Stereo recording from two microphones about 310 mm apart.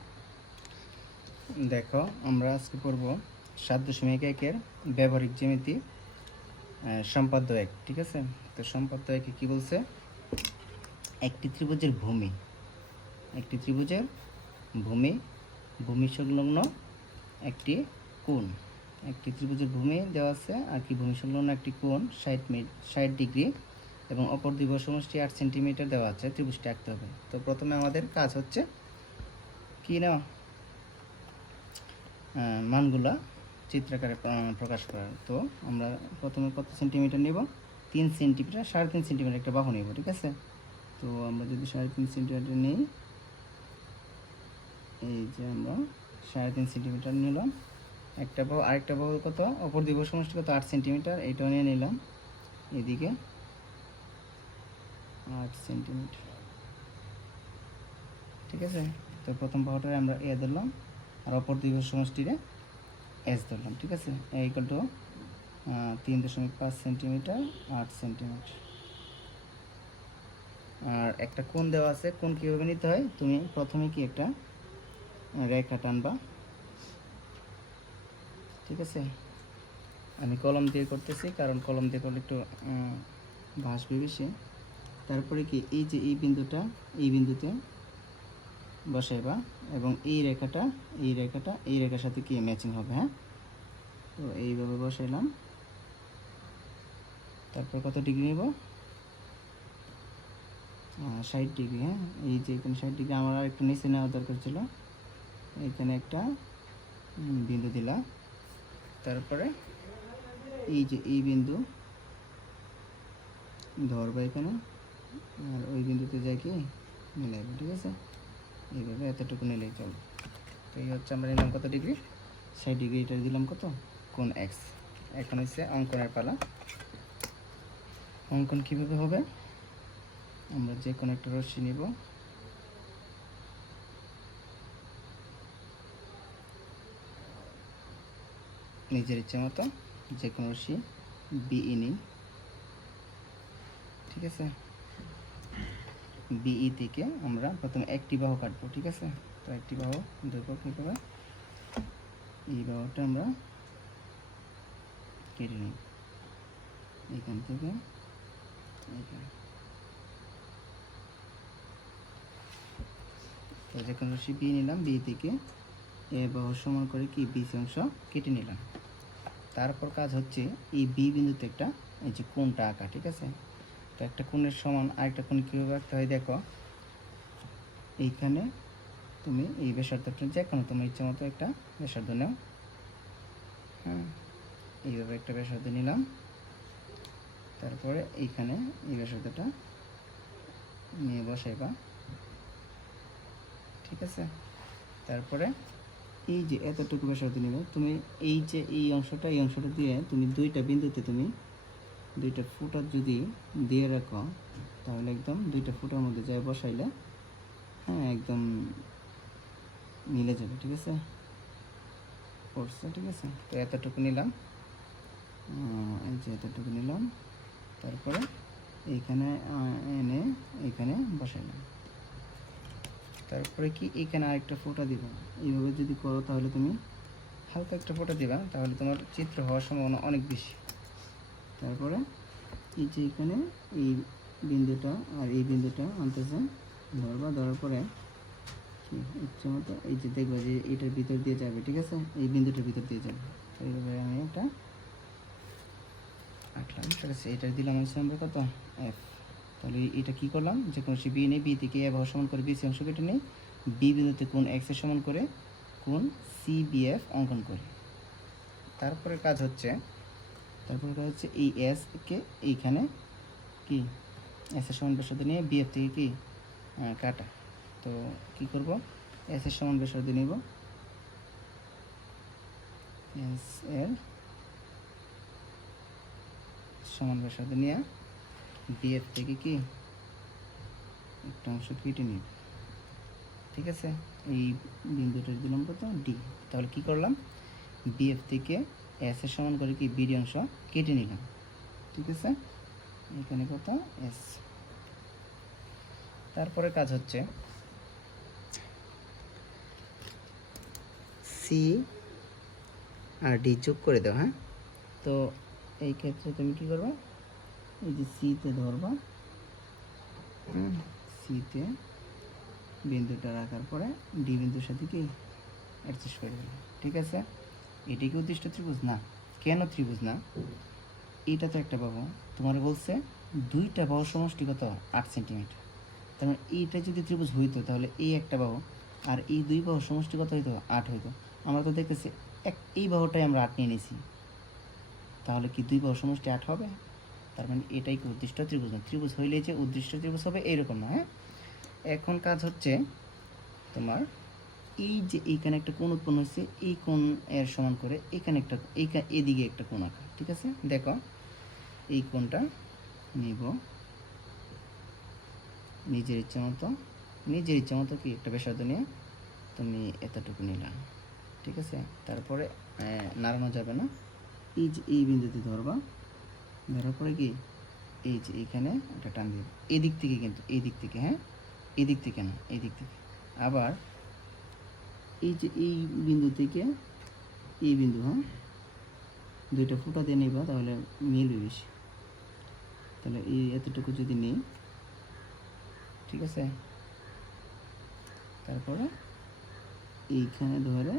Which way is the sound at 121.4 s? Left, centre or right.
Left.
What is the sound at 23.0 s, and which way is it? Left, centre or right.
Speech, left.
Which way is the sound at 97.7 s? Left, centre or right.
Left.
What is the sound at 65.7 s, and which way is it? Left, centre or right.
Speech, left.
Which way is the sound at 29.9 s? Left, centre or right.
Left.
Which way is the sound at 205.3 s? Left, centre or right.
Centre.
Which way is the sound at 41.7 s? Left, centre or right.
Left.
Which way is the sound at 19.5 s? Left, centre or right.
Left.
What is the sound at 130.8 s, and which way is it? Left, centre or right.
Speech, left.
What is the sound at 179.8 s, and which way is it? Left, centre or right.
Speech, left.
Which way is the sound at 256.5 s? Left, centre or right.
Left.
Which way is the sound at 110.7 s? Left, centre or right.
Left.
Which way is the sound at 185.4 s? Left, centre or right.
Left.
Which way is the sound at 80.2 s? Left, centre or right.
Left.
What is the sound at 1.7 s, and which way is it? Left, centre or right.
Speech, left.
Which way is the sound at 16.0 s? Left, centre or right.
Left.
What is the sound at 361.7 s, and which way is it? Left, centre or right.
Speech, left.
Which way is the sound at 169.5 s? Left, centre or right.
Left.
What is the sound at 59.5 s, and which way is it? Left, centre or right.
Speech, left.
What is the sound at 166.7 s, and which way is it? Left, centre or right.
Speech, left.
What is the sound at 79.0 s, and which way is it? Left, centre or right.
Speech, left.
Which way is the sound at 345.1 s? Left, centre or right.
Left.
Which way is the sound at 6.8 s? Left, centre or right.
Left.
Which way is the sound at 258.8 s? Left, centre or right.
Left.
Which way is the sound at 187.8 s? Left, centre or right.
Left.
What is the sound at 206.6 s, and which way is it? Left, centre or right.
Speech, centre.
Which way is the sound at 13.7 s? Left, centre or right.
Left.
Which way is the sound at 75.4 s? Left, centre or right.
Left.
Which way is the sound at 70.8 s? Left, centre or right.
Left.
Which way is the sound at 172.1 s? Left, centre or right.
Left.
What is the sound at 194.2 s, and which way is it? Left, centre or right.
Speech, left.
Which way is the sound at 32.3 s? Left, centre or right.
Left.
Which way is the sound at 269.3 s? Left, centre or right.
Left.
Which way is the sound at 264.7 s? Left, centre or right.
Left.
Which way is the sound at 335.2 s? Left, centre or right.
Left.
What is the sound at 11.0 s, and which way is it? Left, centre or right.
Speech, left.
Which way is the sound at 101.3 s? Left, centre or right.
Centre.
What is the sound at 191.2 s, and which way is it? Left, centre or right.
Speech, left.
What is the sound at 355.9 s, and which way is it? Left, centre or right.
Speech, left.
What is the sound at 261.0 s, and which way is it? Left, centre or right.
Speech, left.